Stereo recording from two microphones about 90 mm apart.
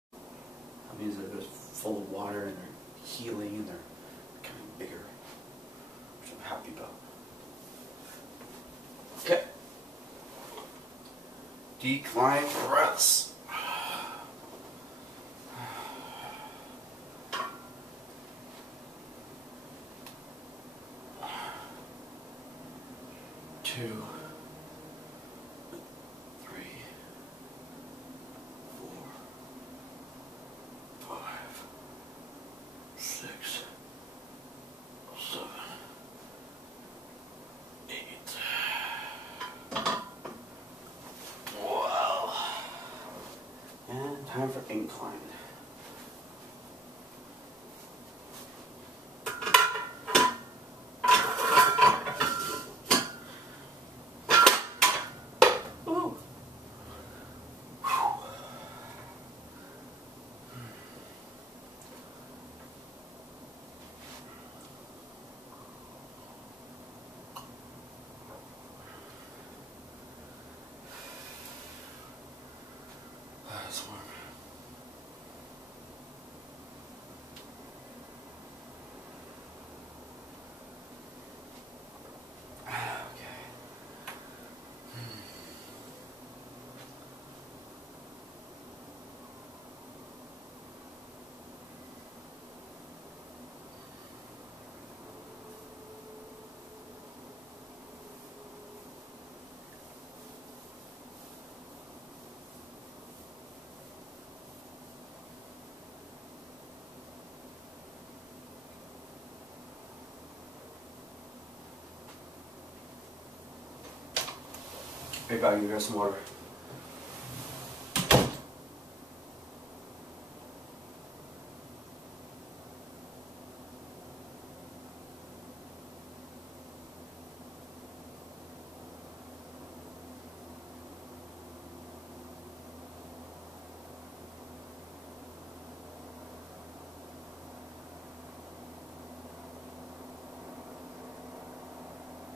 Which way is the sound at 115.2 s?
25° right (ahead or behind).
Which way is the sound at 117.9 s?
15° right (ahead or behind).